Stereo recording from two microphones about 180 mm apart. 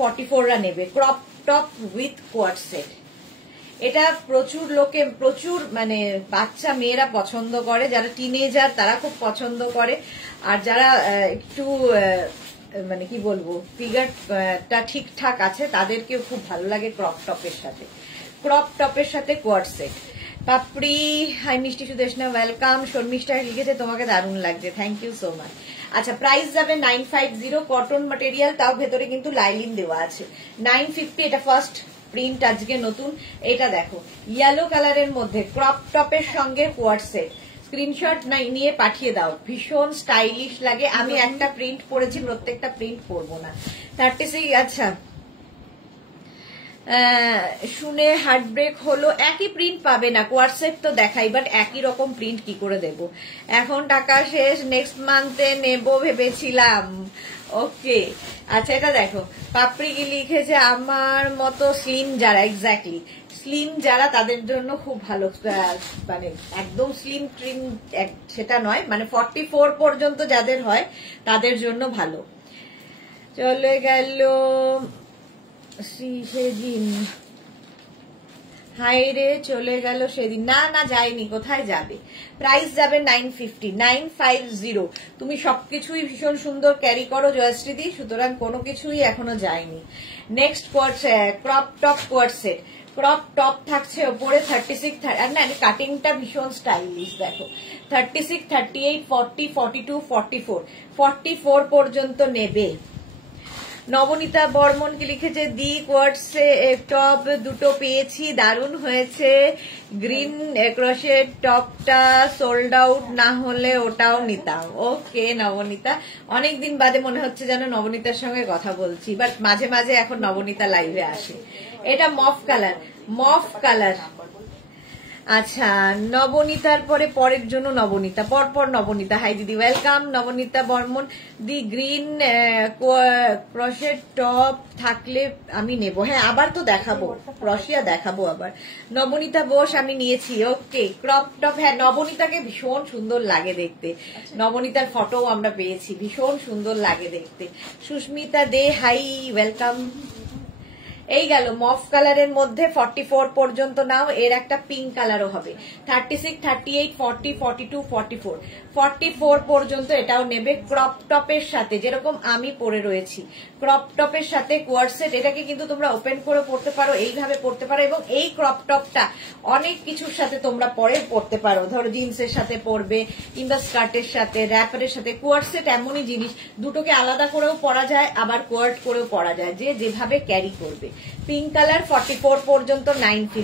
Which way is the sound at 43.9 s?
25° left (ahead or behind).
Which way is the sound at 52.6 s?
40° left (ahead or behind).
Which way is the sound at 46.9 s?
25° left (ahead or behind).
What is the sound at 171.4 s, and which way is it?
A woman's voice, 20° left (ahead or behind).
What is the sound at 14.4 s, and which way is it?
A woman's voice, 20° left (ahead or behind).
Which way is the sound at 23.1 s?
20° left (ahead or behind).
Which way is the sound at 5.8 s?
20° left (ahead or behind).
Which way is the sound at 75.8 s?
20° left (ahead or behind).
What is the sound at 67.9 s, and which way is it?
A woman's voice, 20° left (ahead or behind).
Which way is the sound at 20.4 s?
25° left (ahead or behind).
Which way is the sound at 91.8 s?
25° left (ahead or behind).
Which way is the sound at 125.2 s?
20° left (ahead or behind).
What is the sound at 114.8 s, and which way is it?
A woman's voice, 25° left (ahead or behind).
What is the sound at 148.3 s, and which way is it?
A woman's voice, 25° left (ahead or behind).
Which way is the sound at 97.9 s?
25° left (ahead or behind).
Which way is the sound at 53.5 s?
25° left (ahead or behind).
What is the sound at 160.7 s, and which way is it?
A woman's voice, 25° left (ahead or behind).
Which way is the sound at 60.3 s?
25° left (ahead or behind).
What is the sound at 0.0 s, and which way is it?
A woman's voice, 25° left (ahead or behind).